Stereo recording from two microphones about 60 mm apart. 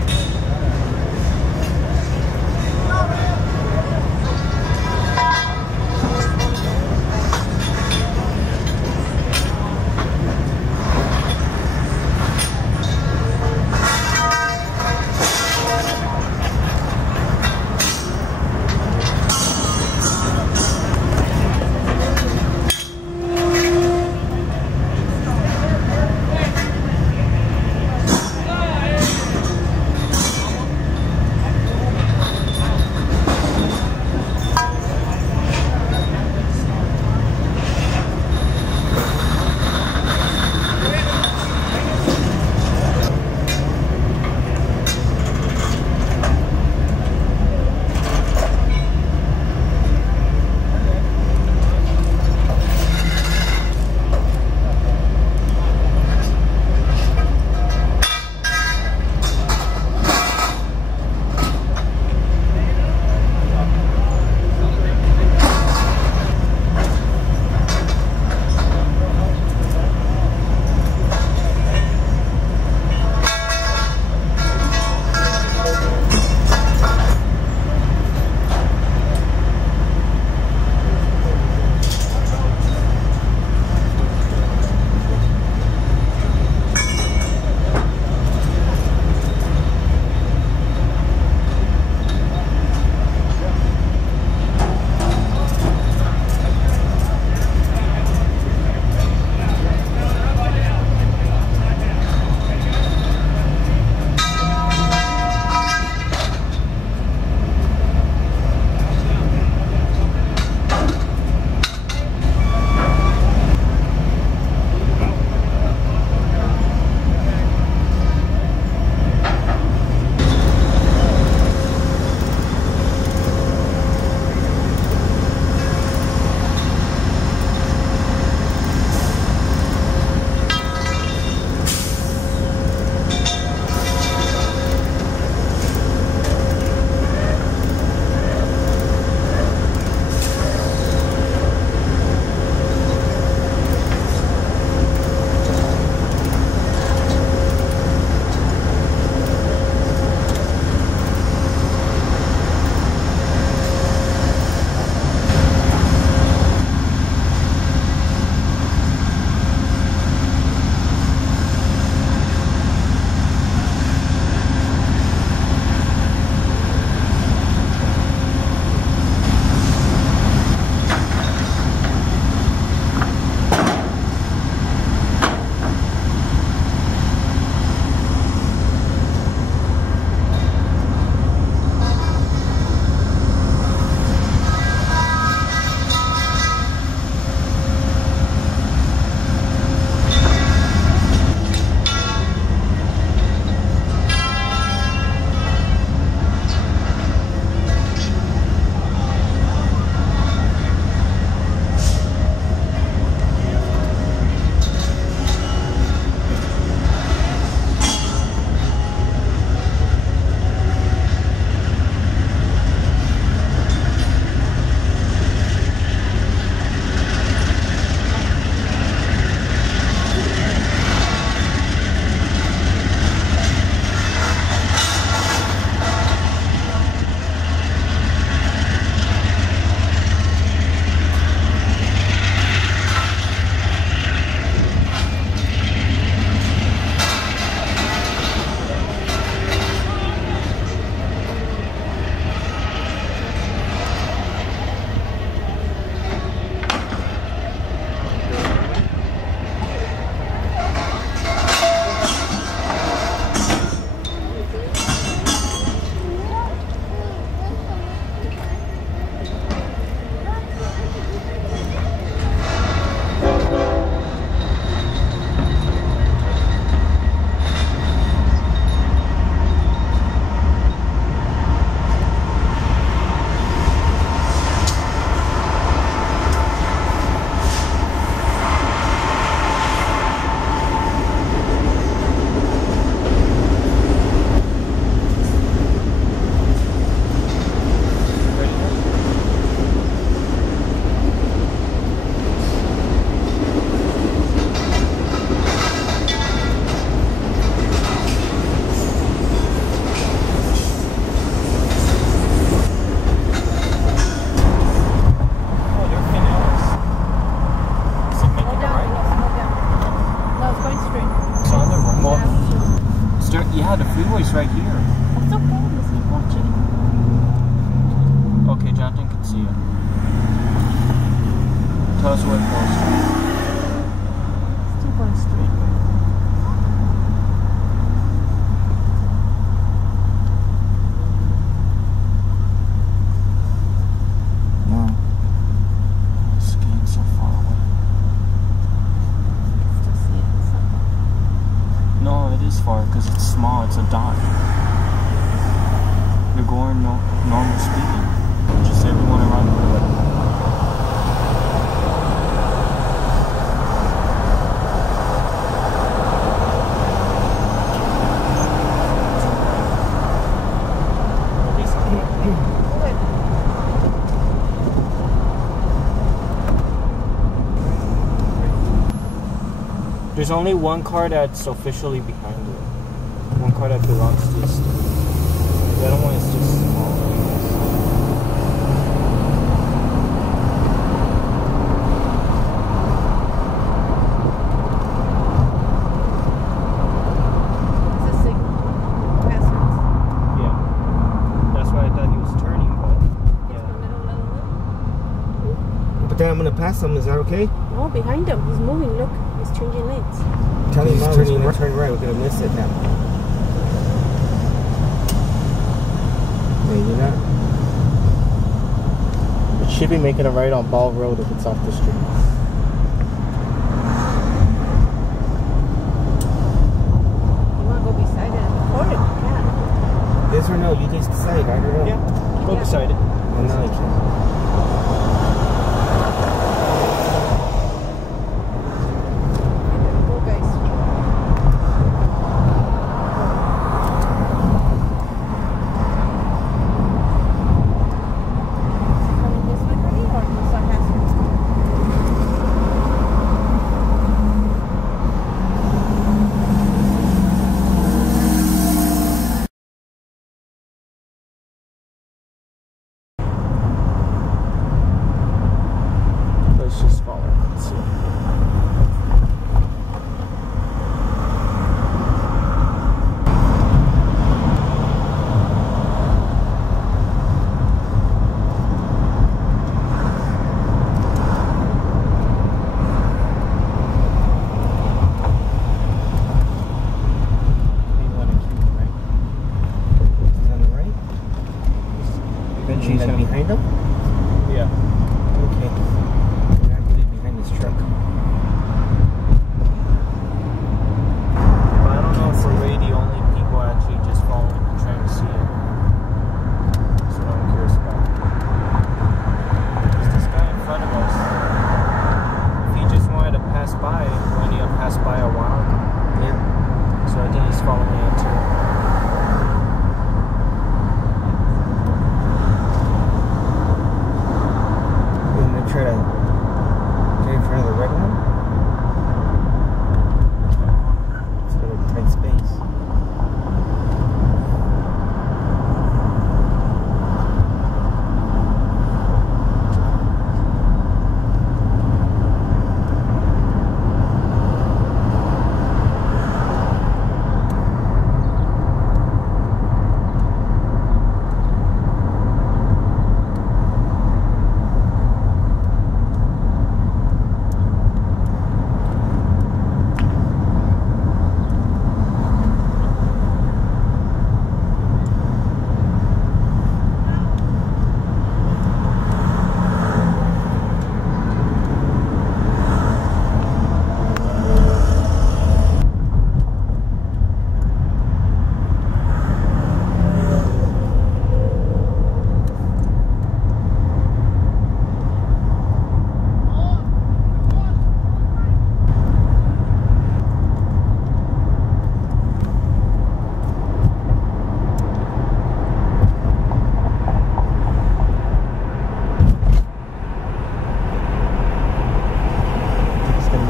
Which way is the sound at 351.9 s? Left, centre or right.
Left.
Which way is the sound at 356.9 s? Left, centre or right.
Left.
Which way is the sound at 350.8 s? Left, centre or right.
Left.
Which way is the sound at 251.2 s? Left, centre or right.
Centre.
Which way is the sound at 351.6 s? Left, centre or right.
Left.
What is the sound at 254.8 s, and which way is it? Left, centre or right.
Music, centre.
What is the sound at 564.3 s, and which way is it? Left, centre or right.
Vehicle, centre.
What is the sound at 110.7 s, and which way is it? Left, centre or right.
Train, centre.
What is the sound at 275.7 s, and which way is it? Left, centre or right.
Train, centre.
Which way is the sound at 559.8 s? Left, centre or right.
Right.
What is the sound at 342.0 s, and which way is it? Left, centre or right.
Vehicle, centre.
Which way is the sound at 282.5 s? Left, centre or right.
Centre.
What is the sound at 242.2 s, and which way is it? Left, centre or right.
Vehicle, centre.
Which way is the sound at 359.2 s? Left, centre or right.
Centre.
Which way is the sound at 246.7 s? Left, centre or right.
Centre.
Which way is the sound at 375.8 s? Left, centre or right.
Centre.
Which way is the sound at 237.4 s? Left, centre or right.
Centre.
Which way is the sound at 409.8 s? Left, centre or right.
Centre.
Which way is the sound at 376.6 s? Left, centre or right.
Centre.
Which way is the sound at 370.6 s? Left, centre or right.
Centre.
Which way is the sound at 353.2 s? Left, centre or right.
Centre.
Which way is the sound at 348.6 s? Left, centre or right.
Centre.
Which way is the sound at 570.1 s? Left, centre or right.
Right.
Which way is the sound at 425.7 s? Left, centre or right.
Left.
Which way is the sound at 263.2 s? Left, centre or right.
Centre.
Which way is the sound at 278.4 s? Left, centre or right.
Centre.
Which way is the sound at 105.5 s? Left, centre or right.
Centre.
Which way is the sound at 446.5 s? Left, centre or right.
Centre.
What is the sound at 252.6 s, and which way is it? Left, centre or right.
Train, centre.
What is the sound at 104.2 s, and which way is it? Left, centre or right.
Train, centre.